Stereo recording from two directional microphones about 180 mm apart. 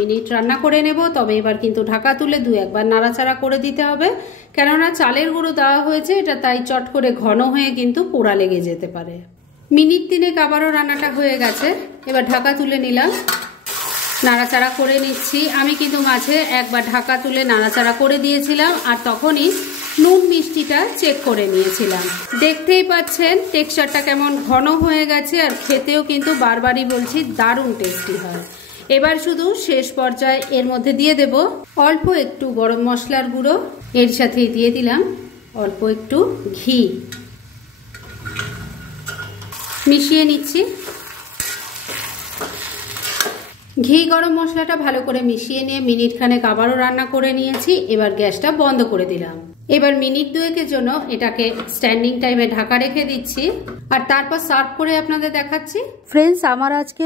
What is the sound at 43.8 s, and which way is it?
A woman's voice, 45° left (ahead or behind).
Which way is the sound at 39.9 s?
65° left (ahead or behind).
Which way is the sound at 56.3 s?
10° right (ahead or behind).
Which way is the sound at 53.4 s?
45° left (ahead or behind).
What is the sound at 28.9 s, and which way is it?
A woman's voice, 65° left (ahead or behind).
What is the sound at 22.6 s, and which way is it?
A woman's voice, 60° left (ahead or behind).